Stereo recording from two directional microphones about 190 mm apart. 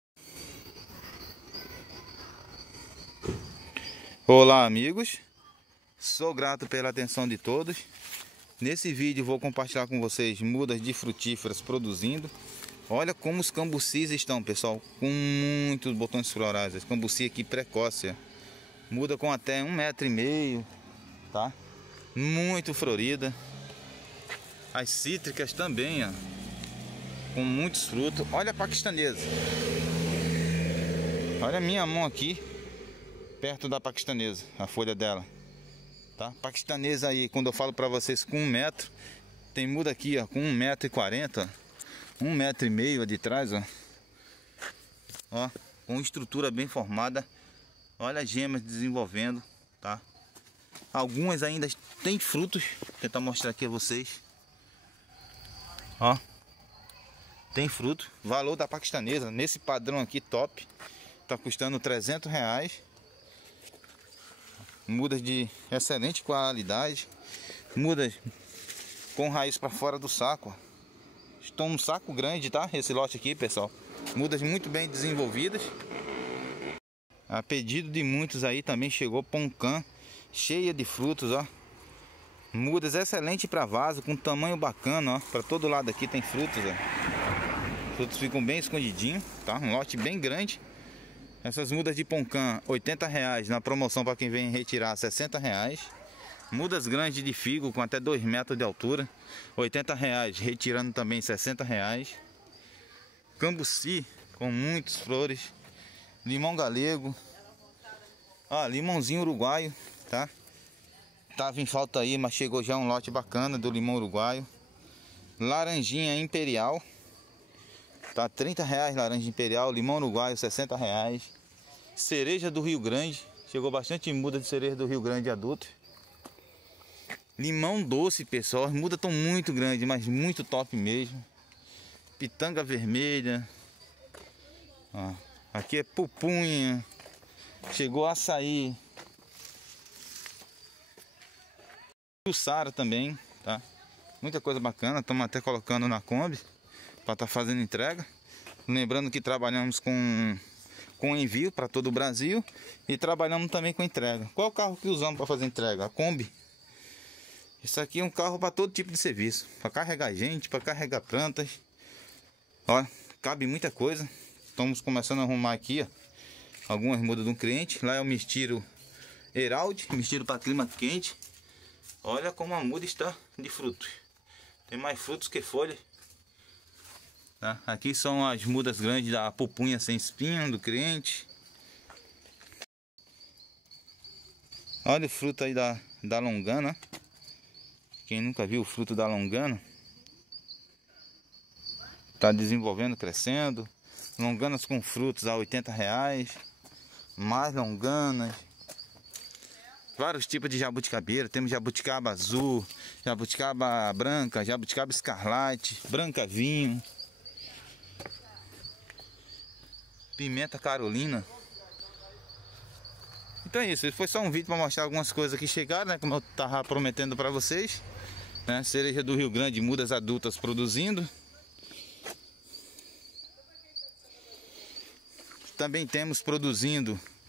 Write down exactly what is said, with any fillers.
Olá amigos, sou grato pela atenção de todos. Nesse vídeo vou compartilhar com vocês mudas de frutíferas produzindo. Olha como os cambucis estão, pessoal, com muitos botões florais. Esse cambuci aqui precoce, muda com até um metro e meio, tá? Muito florida. As cítricas também, ó, com muitos frutos. Olha a paquistanesa. Olha a minha mão aqui, perto da paquistanesa, a folha dela, tá? Paquistanesa aí, quando eu falo para vocês com um metro, tem muda aqui, ó, com um metro e quarenta, um metro e meio de trás, ó, ó, com estrutura bem formada. Olha as gemas desenvolvendo, tá? Algumas ainda tem frutos, vou tentar mostrar aqui a vocês, ó, tem fruto. Valor da paquistanesa nesse padrão aqui top, tá custando trezentos reais. Mudas de excelente qualidade, mudas com raiz para fora do saco. Estão um saco grande, tá? Esse lote aqui, pessoal. Mudas muito bem desenvolvidas. A pedido de muitos aí também chegou poncã, cheia de frutos, ó. Mudas excelente para vaso, com tamanho bacana, ó. Para todo lado aqui tem frutos, ó. Frutos ficam bem escondidinhos, tá? Um lote bem grande. Essas mudas de poncã, oitenta reais, na promoção para quem vem retirar, sessenta reais. Mudas grandes de figo com até dois metros de altura, oitenta reais, retirando também sessenta reais. Cambuci com muitas flores. Limão galego. Ah, limãozinho uruguaio, tá? Tava em falta aí, mas chegou já um lote bacana do limão uruguaio. Laranjinha imperial. Tá trinta reais laranja imperial, limão uruguaio sessenta reais. Cereja do Rio Grande, chegou bastante muda de cereja do Rio Grande adulto. Limão doce, pessoal, as mudas estão muito grandes, mas muito top mesmo. Pitanga vermelha. Ó, aqui é pupunha. Chegou açaí. Jussara também, tá? Muita coisa bacana, estamos até colocando na Kombi para estar tá fazendo entrega. Lembrando que trabalhamos com, com envio para todo o Brasil e trabalhamos também com entrega. Qual o carro que usamos para fazer entrega? A Kombi. Isso aqui é um carro para todo tipo de serviço, para carregar gente, para carregar plantas. Ó, cabe muita coisa. Estamos começando a arrumar aqui, ó, algumas mudas de um cliente. Lá é o mistiro Herald, mistiro para clima quente. Olha como a muda está de frutos. Tem mais frutos que folhas. Tá? Aqui são as mudas grandes da pupunha sem espinho do cliente. Olha o fruto aí da, da longana. Quem nunca viu o fruto da longana, tá desenvolvendo, crescendo. Longanas com frutos a oitenta reais. Mais longanas. Vários tipos de jabuticabeira. Temos jabuticaba azul, jabuticaba branca, jabuticaba escarlate, branca vinho. Pimenta carolina. Então é isso, foi só um vídeo para mostrar algumas coisas que chegaram, né? Como eu estava prometendo para vocês, né? Cereja do Rio Grande, mudas adultas produzindo. Também temos produzindo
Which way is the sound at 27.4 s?
5° right (ahead or behind).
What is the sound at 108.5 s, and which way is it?
Speech, 15° left (ahead or behind).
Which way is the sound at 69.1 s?
5° left (ahead or behind).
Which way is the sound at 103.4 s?
15° left (ahead or behind).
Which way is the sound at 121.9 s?
10° left (ahead or behind).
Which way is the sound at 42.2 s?
25° left (ahead or behind).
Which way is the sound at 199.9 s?
10° left (ahead or behind).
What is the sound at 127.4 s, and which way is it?
Speech, 15° left (ahead or behind).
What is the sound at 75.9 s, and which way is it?
Vehicle, 45° right (ahead or behind).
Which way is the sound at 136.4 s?
20° left (ahead or behind).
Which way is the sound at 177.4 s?
25° left (ahead or behind).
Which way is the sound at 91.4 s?
10° left (ahead or behind).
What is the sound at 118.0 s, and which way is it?
Speech, 15° left (ahead or behind).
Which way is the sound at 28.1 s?
20° left (ahead or behind).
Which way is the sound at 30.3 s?
60° left (ahead or behind).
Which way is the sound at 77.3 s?
5° left (ahead or behind).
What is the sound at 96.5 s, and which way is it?
Speech, 10° left (ahead or behind).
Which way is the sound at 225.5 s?
20° left (ahead or behind).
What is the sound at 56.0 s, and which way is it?
Speech, 10° right (ahead or behind).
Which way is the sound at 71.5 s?
5° left (ahead or behind).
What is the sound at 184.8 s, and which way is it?
Speech, centre (ahead or behind).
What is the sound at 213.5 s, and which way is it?
Speech, 10° left (ahead or behind).